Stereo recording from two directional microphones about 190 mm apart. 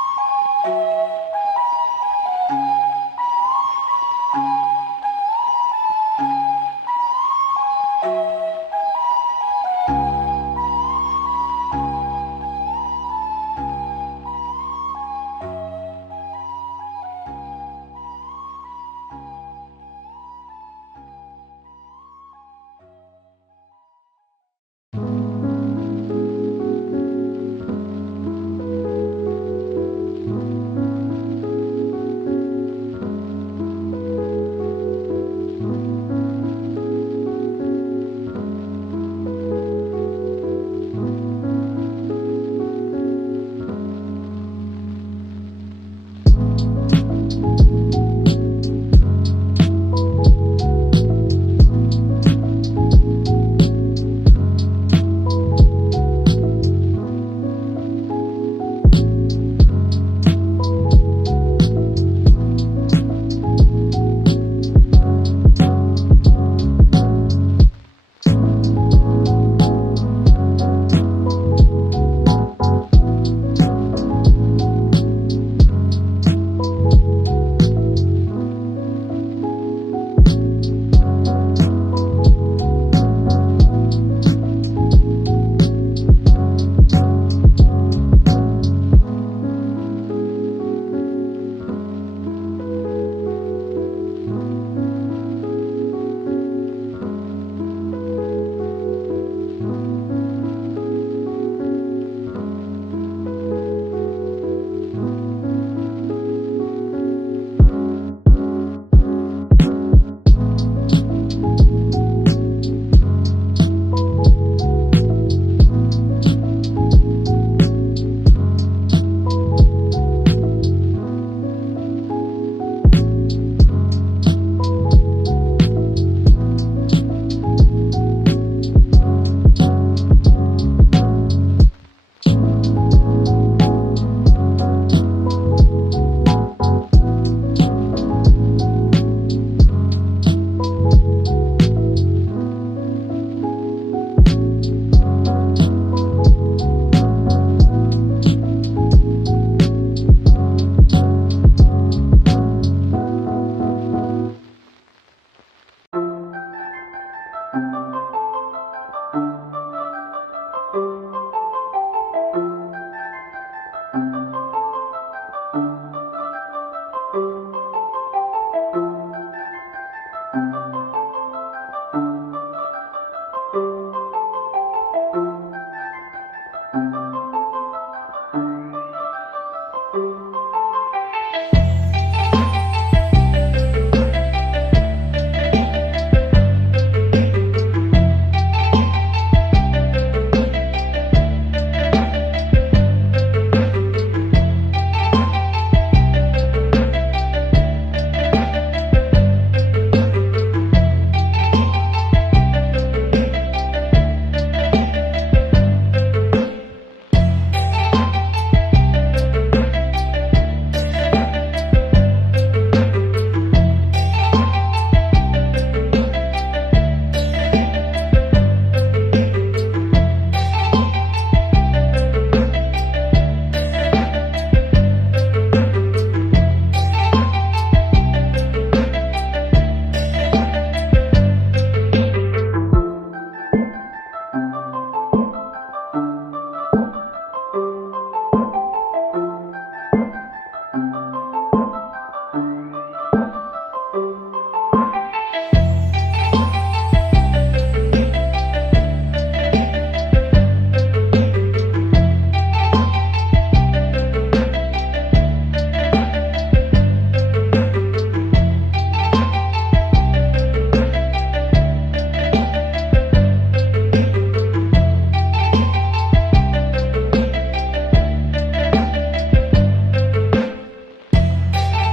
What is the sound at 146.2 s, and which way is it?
Music, 20° left (ahead or behind).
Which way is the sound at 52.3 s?
10° left (ahead or behind).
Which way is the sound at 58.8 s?
25° left (ahead or behind).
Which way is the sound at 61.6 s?
20° right (ahead or behind).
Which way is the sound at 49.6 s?
5° right (ahead or behind).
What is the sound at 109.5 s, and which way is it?
Music, centre (ahead or behind).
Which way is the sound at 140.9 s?
25° left (ahead or behind).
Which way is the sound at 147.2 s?
25° right (ahead or behind).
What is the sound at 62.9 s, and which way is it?
Music, 15° left (ahead or behind).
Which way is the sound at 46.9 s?
10° left (ahead or behind).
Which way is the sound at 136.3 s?
Centre (ahead or behind).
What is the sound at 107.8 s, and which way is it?
Music, 20° right (ahead or behind).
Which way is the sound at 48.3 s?
25° left (ahead or behind).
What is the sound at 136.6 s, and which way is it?
Music, 15° right (ahead or behind).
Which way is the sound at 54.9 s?
10° right (ahead or behind).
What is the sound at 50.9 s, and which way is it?
Music, 25° right (ahead or behind).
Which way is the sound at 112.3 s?
15° left (ahead or behind).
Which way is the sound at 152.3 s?
5° left (ahead or behind).